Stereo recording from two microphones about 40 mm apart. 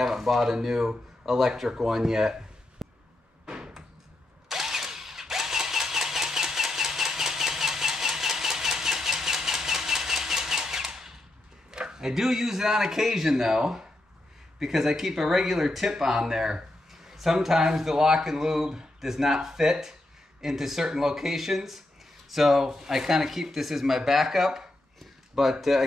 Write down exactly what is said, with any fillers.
I haven't bought a new electric one yet. I do use it on occasion though, because I keep a regular tip on there. Sometimes the lock and lube does not fit into certain locations, so I kind of keep this as my backup. But uh,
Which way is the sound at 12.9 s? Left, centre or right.
Centre.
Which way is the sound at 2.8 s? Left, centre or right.
Centre.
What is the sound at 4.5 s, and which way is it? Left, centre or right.
Engine starting, centre.